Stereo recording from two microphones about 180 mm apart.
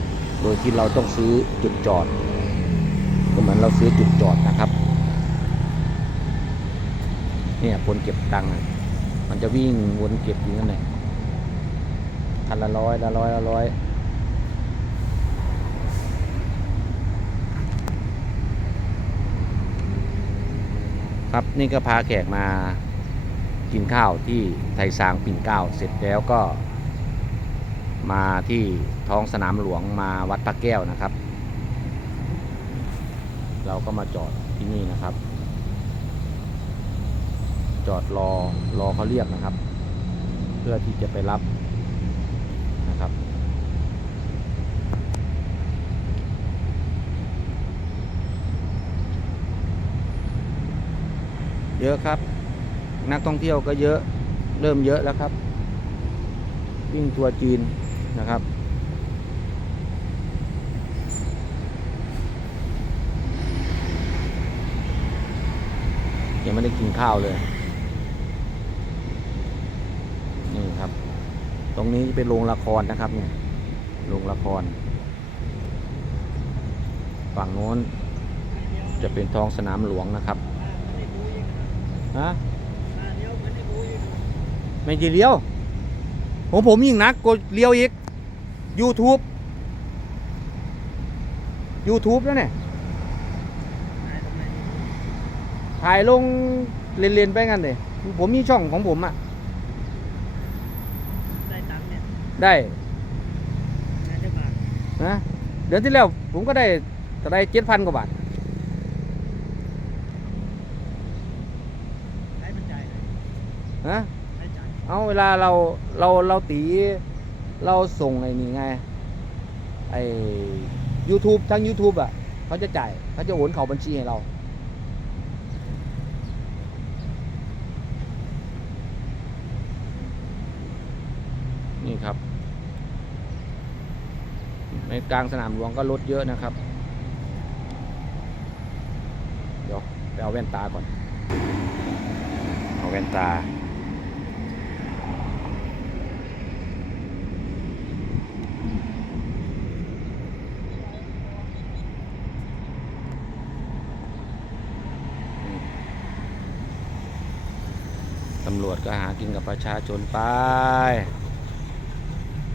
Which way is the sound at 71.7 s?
10° right (ahead or behind).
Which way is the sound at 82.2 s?
25° right (ahead or behind).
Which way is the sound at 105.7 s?
10° left (ahead or behind).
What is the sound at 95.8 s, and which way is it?
Speech, 15° left (ahead or behind).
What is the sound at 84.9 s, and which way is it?
Speech, 15° right (ahead or behind).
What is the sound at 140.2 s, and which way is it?
Speech, 10° right (ahead or behind).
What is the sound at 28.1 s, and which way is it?
Speech, centre (ahead or behind).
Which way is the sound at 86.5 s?
15° right (ahead or behind).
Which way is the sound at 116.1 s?
10° right (ahead or behind).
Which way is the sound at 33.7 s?
10° right (ahead or behind).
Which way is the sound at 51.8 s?
5° left (ahead or behind).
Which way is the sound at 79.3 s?
Centre (ahead or behind).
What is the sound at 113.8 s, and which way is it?
Speech, 15° right (ahead or behind).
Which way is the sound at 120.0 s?
15° right (ahead or behind).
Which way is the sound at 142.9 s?
Centre (ahead or behind).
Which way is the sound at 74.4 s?
5° right (ahead or behind).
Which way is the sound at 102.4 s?
10° left (ahead or behind).